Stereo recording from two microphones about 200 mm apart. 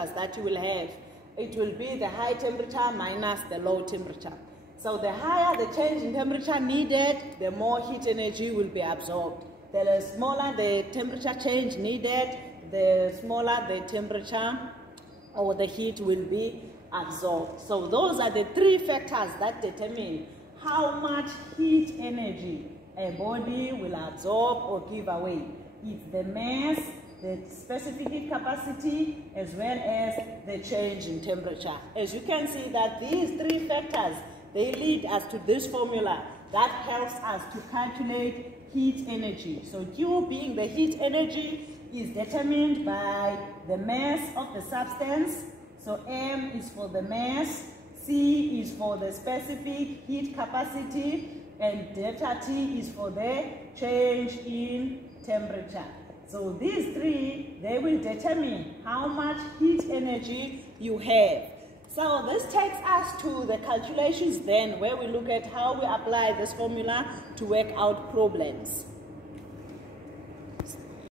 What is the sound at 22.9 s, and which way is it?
A man's voice, 15° right (ahead or behind).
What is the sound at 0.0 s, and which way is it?
A woman's voice, 20° right (ahead or behind).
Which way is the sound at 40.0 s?
25° right (ahead or behind).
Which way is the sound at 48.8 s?
15° right (ahead or behind).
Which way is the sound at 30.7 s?
20° right (ahead or behind).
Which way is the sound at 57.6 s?
15° right (ahead or behind).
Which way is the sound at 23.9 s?
20° right (ahead or behind).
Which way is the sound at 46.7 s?
15° right (ahead or behind).